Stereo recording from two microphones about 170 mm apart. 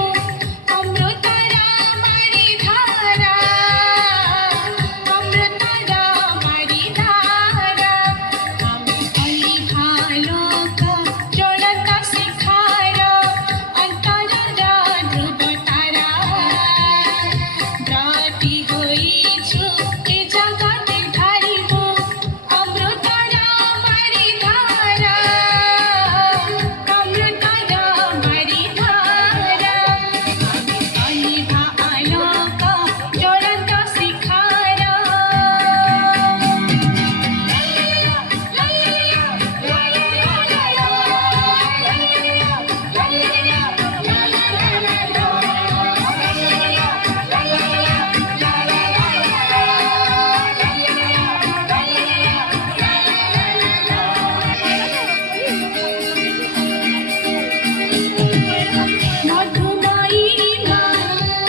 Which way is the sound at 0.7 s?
50° right (ahead or behind).